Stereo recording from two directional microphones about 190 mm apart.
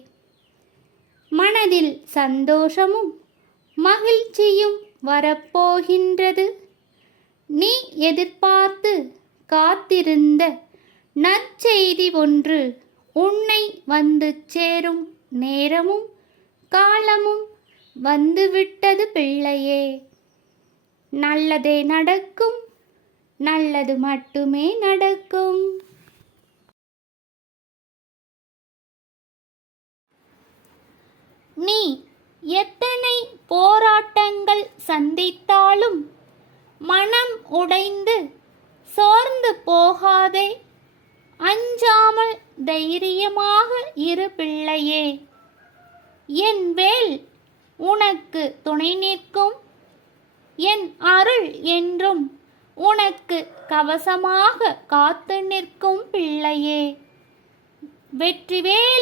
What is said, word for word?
மனதில் சந்தோஷமும் மகிழ்ச்சியும் வரப்போகின்றது. நீ எதிர்பார்த்து காத்திருந்த நற்செய்தி ஒன்று உன்னை வந்து சேரும் நேரமும் காலமும் வந்துவிட்டது பிள்ளையே. நல்லதே நடக்கும், நல்லது மட்டுமே நடக்கும். நீ எத்தனை போராட்டங்கள் சந்தித்தாலும் மனம் உடைந்து சோர்ந்து போகாதே. அஞ்சாமல் தைரியமாக இரு பிள்ளையே. என் வேல் உனக்கு துணை நிற்கும். என் அருள் என்றும் உனக்கு கவசமாக காத்து நிற்கும் பிள்ளையே. வெற்றிவேல்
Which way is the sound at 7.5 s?
45° right (ahead or behind).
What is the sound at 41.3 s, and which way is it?
Child singing, 35° right (ahead or behind).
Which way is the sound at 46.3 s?
35° right (ahead or behind).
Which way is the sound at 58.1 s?
35° right (ahead or behind).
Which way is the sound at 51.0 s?
35° right (ahead or behind).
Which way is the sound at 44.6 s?
40° right (ahead or behind).